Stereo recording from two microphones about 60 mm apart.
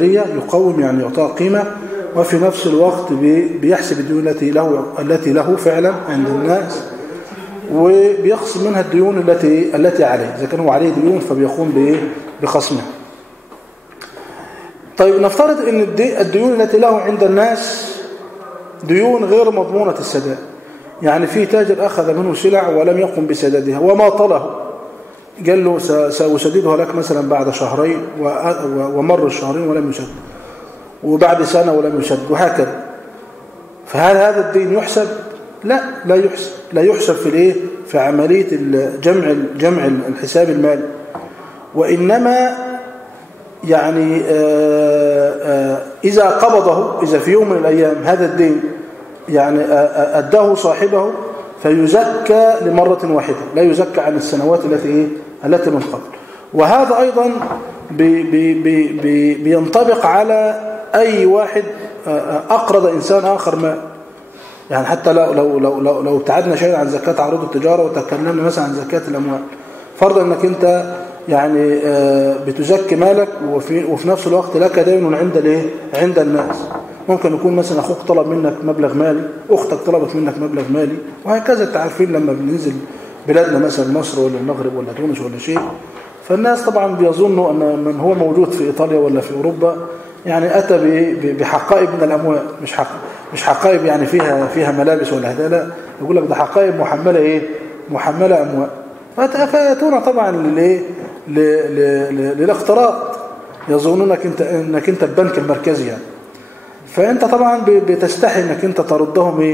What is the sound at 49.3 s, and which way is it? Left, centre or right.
Mantra, right.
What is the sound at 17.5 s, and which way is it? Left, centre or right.
A man's voice, right.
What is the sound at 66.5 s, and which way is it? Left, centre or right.
A man's voice, right.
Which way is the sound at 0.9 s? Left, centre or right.
Right.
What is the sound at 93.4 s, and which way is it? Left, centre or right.
Mantra, centre.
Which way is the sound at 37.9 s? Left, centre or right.
Right.